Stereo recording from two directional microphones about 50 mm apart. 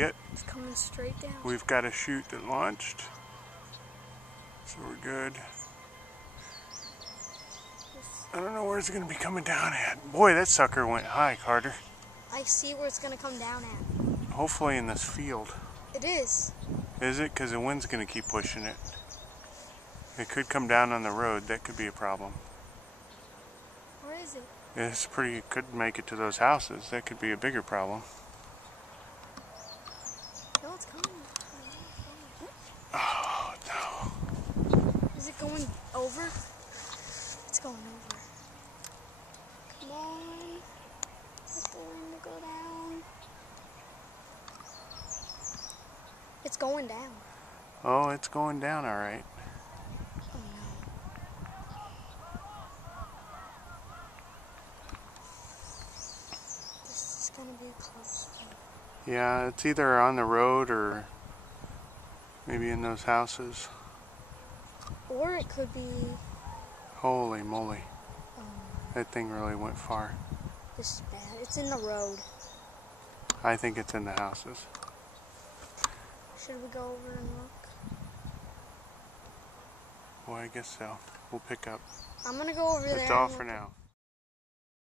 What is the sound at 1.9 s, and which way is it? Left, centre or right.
Speech, centre.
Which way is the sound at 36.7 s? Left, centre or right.
Left.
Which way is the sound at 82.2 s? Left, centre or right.
Left.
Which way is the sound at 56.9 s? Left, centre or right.
Left.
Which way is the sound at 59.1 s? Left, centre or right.
Centre.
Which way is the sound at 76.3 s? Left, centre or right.
Left.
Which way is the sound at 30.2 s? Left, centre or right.
Left.